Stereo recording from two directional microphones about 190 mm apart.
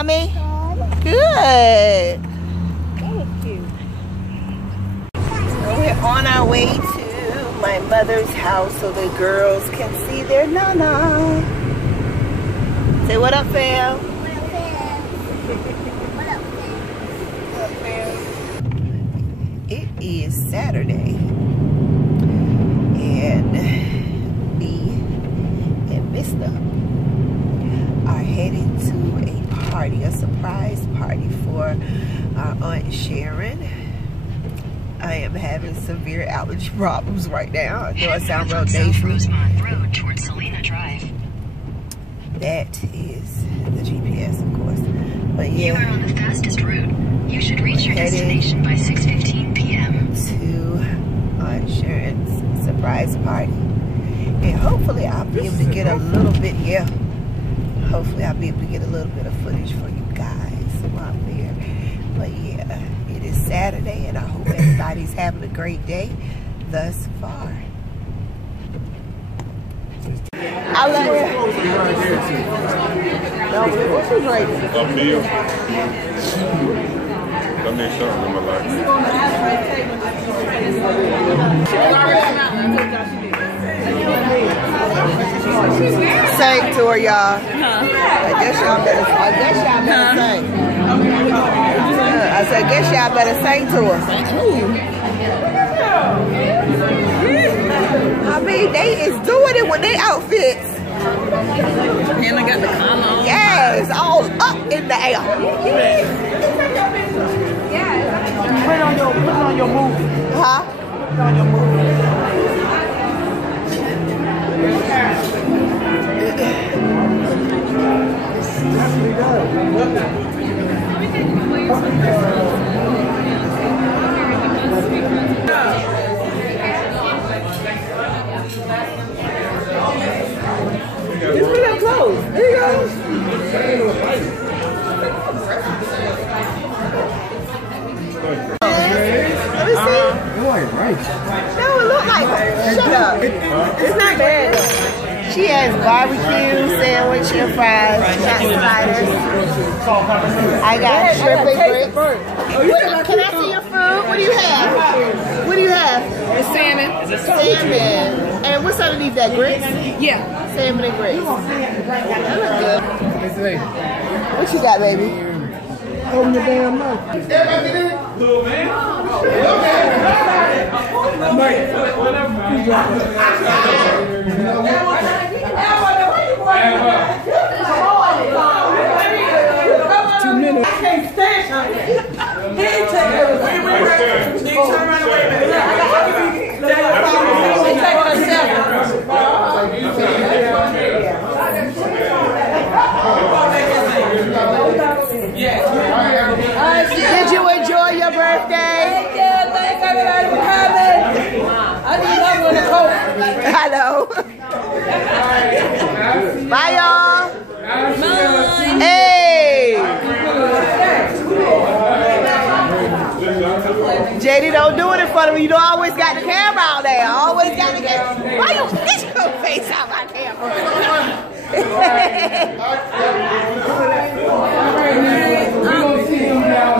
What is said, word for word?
Mommy? Good. Thank you. So we're on our way to my mother's house so the girls can see their Nana. Say what up, fam? What up, fam? What up, fam? What up, fam? It is Saturday. And me and Mister are headed to a party, a surprise party for our Aunt Sharon. I am having severe allergy problems right now. I know I sound real dangerous. Road towards Salina Drive. That is the G P S, of course. But yeah, you are on the fastest route. You should reach your destination by six fifteen p m to Aunt Sharon's surprise party, and hopefully I'll be able to get a little bit. Yeah, hopefully I'll be able to get a little bit of footage for you guys while I'm there. But yeah, it is Saturday, and I hope everybody's having a great day thus far. I love it. No, what's this right here? A meal. I need something in my life. Sing to her, y'all. I guess y'all better. I guess y'all better sing. Uh, I said, I guess y'all better sing to her. I mean, they is doing it with their outfits. Hannah got the collar on. Yes, all up in the air. Put it on your, put it on your movie. Huh? Put it on your movie. Just put it up close. There you go. Let me see. Uh, right. No, it look like her. Shut up. It's not bad though. She has barbecue, sandwich, and fries. She got sliders. I got shrimp and grits. Can I see your food? What do you have? What do you have? It's salmon. Salmon. And what's underneath that? Grits? Yeah. Salmon and grits. That looks good. What you got, baby? Open your damn mouth. Everybody get in? Cool, man. Two minutes. I can't stand something. He ain't taking everything. He turn right away, man. He take herself. Did you enjoy your birthday? Thank you. Thank everybody for coming. I need love with a coat. I know. Bye, y'all. Hey. J D, don't do it in front of me. You know, I always got the camera out there. I always got the camera. Why you get your face out my camera?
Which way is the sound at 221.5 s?
15° right (ahead or behind).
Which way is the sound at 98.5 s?
5° right (ahead or behind).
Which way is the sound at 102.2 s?
55° left (ahead or behind).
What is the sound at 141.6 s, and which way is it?
Chatter, 15° left (ahead or behind).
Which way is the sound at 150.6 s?
10° left (ahead or behind).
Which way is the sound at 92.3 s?
5° right (ahead or behind).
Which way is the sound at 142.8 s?
20° left (ahead or behind).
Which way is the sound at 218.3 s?
10° right (ahead or behind).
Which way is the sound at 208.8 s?
Centre (ahead or behind).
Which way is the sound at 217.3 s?
30° right (ahead or behind).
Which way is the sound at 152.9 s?
25° left (ahead or behind).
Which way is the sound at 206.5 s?
5° left (ahead or behind).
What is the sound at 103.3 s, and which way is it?
Speech, 5° right (ahead or behind).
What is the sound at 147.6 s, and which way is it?
A woman's voice, 5° left (ahead or behind).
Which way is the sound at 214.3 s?
Centre (ahead or behind).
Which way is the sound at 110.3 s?
20° left (ahead or behind).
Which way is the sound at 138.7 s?
20° left (ahead or behind).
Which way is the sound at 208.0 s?
45° right (ahead or behind).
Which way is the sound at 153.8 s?
10° right (ahead or behind).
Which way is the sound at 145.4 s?
Centre (ahead or behind).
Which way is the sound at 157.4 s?
10° right (ahead or behind).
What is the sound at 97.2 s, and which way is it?
Chatter, 60° left (ahead or behind).